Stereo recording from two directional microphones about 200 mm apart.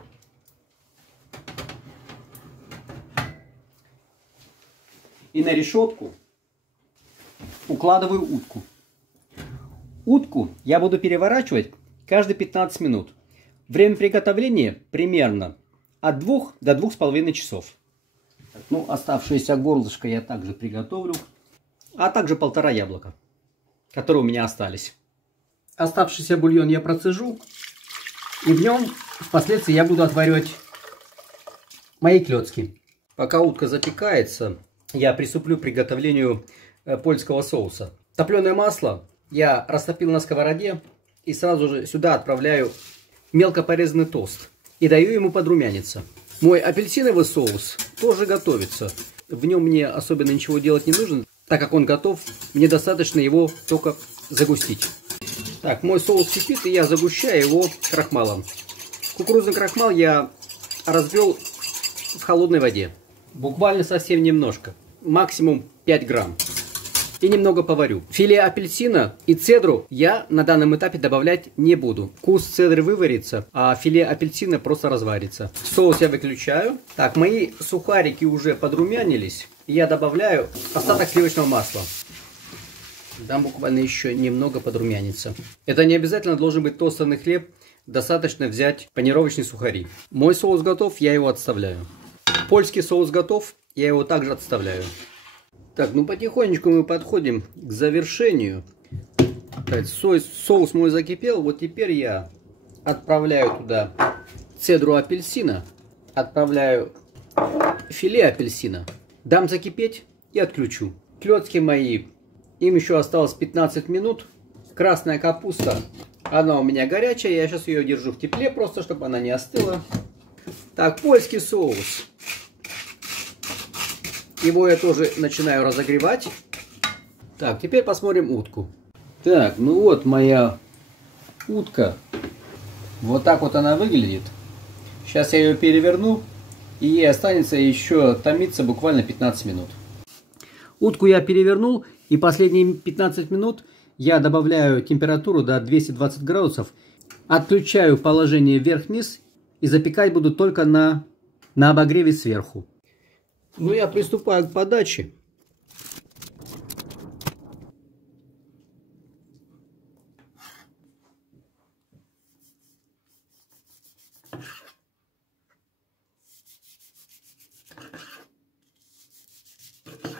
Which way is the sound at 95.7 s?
45° right (ahead or behind).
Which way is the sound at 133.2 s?
20° right (ahead or behind).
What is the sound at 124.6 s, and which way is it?
Speech, 50° right (ahead or behind).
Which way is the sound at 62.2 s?
50° right (ahead or behind).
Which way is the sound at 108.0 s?
40° right (ahead or behind).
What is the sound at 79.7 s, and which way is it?
Speech, 45° right (ahead or behind).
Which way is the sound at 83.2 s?
50° right (ahead or behind).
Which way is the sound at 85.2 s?
50° right (ahead or behind).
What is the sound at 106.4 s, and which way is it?
Speech, 30° right (ahead or behind).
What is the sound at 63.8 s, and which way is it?
Speech, 40° right (ahead or behind).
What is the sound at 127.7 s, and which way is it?
Speech, 30° right (ahead or behind).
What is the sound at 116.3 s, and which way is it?
Speech, 45° right (ahead or behind).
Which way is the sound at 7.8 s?
20° right (ahead or behind).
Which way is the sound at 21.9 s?
40° right (ahead or behind).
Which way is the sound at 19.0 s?
25° right (ahead or behind).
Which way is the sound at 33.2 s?
50° right (ahead or behind).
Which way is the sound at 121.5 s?
50° right (ahead or behind).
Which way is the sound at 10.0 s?
15° right (ahead or behind).